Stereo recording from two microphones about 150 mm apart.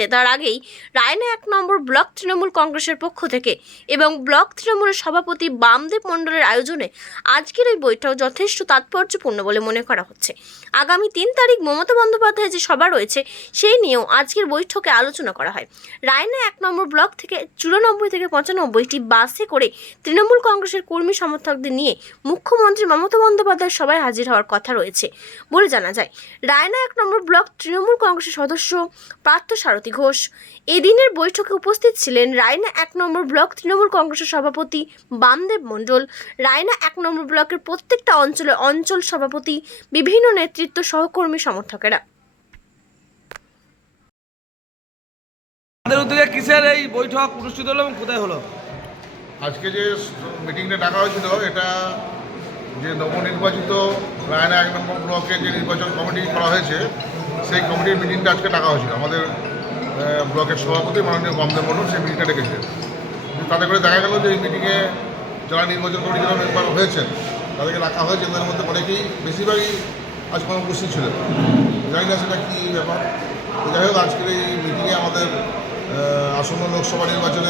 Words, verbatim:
তার আগেই রায়না এক নম্বর ব্লক তৃণমূল কংগ্রেসের পক্ষ থেকে এবং ব্লক তৃণমূলের সভাপতি বামদেব মণ্ডলের আয়োজনে আজকের এই বৈঠক যথেষ্ট তাৎপর্যপূর্ণ বলে মনে করা হচ্ছে। আগামী তিন তারিখ মমতা বন্দ্যোপাধ্যায়ের যে সভা রয়েছে সেই নিয়েও আজকের বৈঠকে আলোচনা করা হয়। রায়না এক নম্বর ব্লক থেকে চুরানব্বই থেকে পঁচানব্বইটি বাসে করে তৃণমূল কংগ্রেসের কর্মী সমর্থকদের নিয়ে মুখ্যমন্ত্রী মমতা বন্দ্যোপাধ্যায়ের সভায় হাজির হওয়ার কথা রয়েছে বলে জানা যায়। রায়না এক নম্বর ব্লক তৃণমূল কংগ্রেসের সদস্য পার্থসারথী ঘোষ এদিনের বৈঠকে উপস্থিত ছিলেন। রায়না এক নম্বর ব্লক তৃণমূল কংগ্রেসের সভাপতি বামদেব মণ্ডল, রায়না এক নম্বর ব্লকের প্রত্যেকটা অঞ্চলের অঞ্চল সভাপতি, বিভিন্ন নেতৃত্ব, সহকর্মী, সমর্থকেরা। কিসের এই বৈঠক অনুষ্ঠিত হলো এবং কোথায় হলো? আজকে যে মিটিংটা ডাকা হয়েছিল এটা যে নবনির্বাচিত রায়না এক নম্বর ব্লকে যে নির্বাচন কমিটি করা হয়েছে সেই কমিটির মিটিংটা আজকে ডাকা হয়েছিল। আমাদের ব্লকের সভাপতি মাননীয় বামদেব মণ্ডল সেই মিটিংটা ডেকেছে। তাতে করে দেখা গেল যে এই মিটিংয়ে যারা নির্বাচন কমিটি যারা মেম্বার হয়েছেন তাদেরকে রাখা হয়েছে, তাদের মধ্যে অনেকেই বেশিরভাগই আজ কোনো উপস্থিত ছিলেন। জানি না সেটা কী ব্যাপার। যাই হোক, আজকের এই মিটিংয়ে আমাদের আসন্ন লোকসভা নির্বাচনে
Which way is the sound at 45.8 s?
5° right (ahead or behind).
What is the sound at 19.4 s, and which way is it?
A woman's voice, 15° left (ahead or behind).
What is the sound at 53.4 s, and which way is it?
A woman's voice, 10° left (ahead or behind).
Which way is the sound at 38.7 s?
15° left (ahead or behind).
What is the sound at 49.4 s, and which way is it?
A woman's voice, 10° left (ahead or behind).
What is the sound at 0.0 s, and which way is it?
A woman's voice, 5° left (ahead or behind).